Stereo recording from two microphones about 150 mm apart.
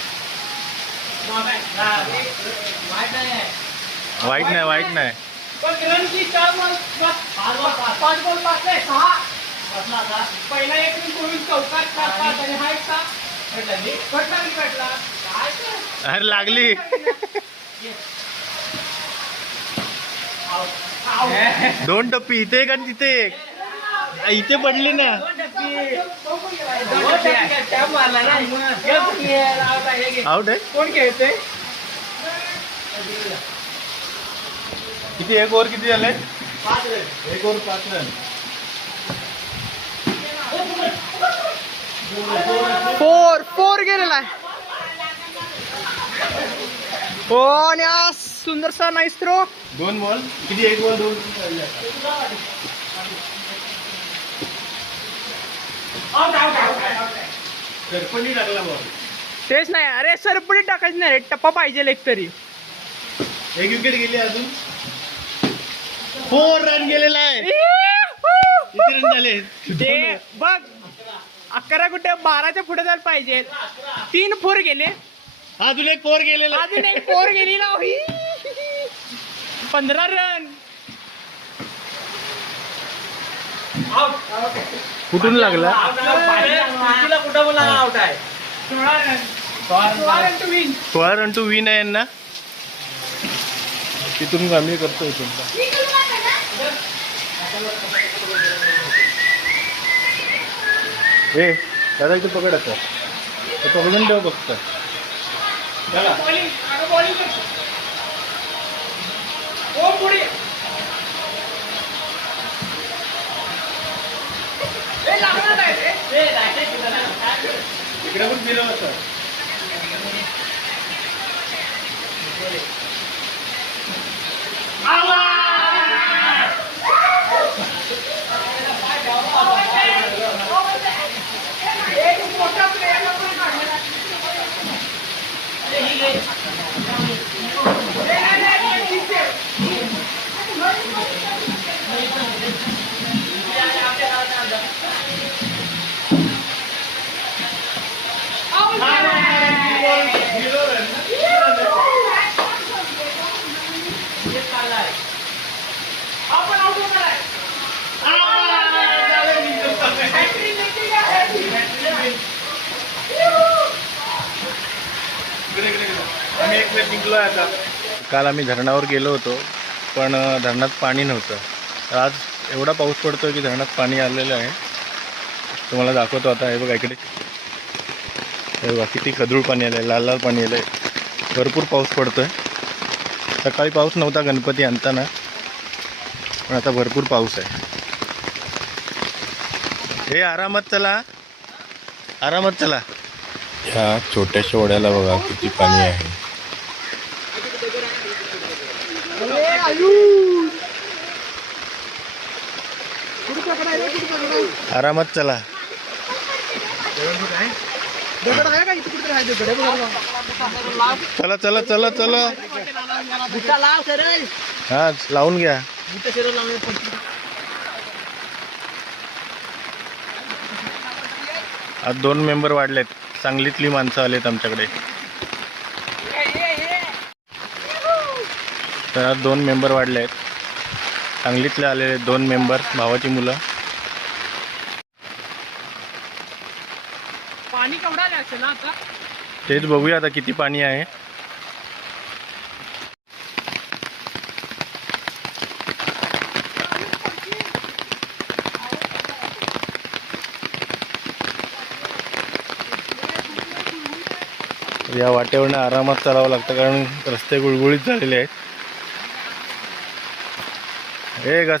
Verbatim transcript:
white नहीं है, white नाही व्हाइट नाही पण रणजी चार बॉल पाच बॉल पाच बॉल पाच नाही सहा बसला आता पहिला एक कोविड चौकात पाच पाच आणि हा एक सहा भेटला मी भेटला मी भेटला काय अरे लागली दोन टप्पी इथे एक आणि तिथे एक इथे पडली ना आउट आहे कोण खेळते किती एक ओव्हर किती झाले पाच रन एक ओव्हर पाच रन फोर फोर गेलेला आहे हो आणि सुंदरसा नाईस थ्रो दोन बॉल किती एक बॉल दोन सरपणी टाकला बॉल तेच नाही अरे सरपणी टाकायचं नाही टप्पा पाहिजे एक तरी एक विकेट गेली अजून फोर रन गेलेला आहे किती रन झाले ते बघ अकरा कुठे बाराच्या पुढे जायला पाहिजे तीन फोर गेले अजून एक फोर गेलेला अजून एक फोर गेली ना पंधरा रन कुठून लागला कुठं बोला आउट आहे सोळा रन सोळा रन टू विन सोळा रन टू विन आहे यांना तिथून कमी करतो इथून ए दादा इथे पकड आता पकडून ठेव फक्त चला इकडे पण फिरव असं काल आम्ही धरणावर गेलो होतो पण धरणात पाणी नव्हतं तर आज एवढा पाऊस पडतो की धरणात पाणी आलेलं आहे तुम्हाला दाखवतो आता हे बघा इकडे हे बघा किती खदरूळ पाणी आलं आहे लाल लाल पाणी आलं आहे भरपूर पाऊस पडतो आहे सकाळी पाऊस नव्हता गणपती आणताना पण आता भरपूर पाऊस आहे हे आरामात चला आरामात चला ह्या छोट्याशा ओढ्याला बघा किती पाणी आहे आरामात चला चला चला चला चला हा लावून घ्या आज दोन मेंबर वाढलेत सांगलीतली माणसं आलेत आमच्याकडे तर आज दोन मेंबर वाढले आहेत सांगलीतले आलेले दोन मेंबर भावाची मुलं पाणी केवढा असेल ना आता तेच बघूया आता किती पाणी आहे या वाटेवरनं आरामात चालावं लागतं कारण रस्ते गुळगुळीत झालेले आहेत हे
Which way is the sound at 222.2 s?
5° left (ahead or behind).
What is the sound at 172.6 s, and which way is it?
Speech, 5° right (ahead or behind).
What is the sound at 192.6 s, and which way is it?
Speech, 10° left (ahead or behind).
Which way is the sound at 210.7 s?
20° left (ahead or behind).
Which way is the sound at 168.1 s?
Centre (ahead or behind).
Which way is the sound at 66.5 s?
75° left (ahead or behind).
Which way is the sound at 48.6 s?
15° left (ahead or behind).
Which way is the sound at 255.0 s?
10° left (ahead or behind).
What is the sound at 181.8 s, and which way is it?
Speech, 15° left (ahead or behind).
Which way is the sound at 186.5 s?
5° left (ahead or behind).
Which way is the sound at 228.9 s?
Centre (ahead or behind).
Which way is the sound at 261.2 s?
15° left (ahead or behind).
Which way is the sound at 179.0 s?
15° left (ahead or behind).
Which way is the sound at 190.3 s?
25° left (ahead or behind).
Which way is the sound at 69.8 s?
15° right (ahead or behind).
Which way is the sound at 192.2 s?
5° right (ahead or behind).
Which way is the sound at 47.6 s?
25° left (ahead or behind).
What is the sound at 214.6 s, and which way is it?
Speech, 20° left (ahead or behind).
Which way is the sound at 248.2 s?
15° left (ahead or behind).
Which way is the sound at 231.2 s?
Centre (ahead or behind).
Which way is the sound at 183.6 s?
25° left (ahead or behind).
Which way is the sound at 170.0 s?
Centre (ahead or behind).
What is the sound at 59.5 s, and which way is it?
A woman's voice, 20° left (ahead or behind).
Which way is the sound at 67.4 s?
10° right (ahead or behind).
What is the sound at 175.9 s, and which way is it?
Speech, 10° right (ahead or behind).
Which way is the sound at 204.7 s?
10° left (ahead or behind).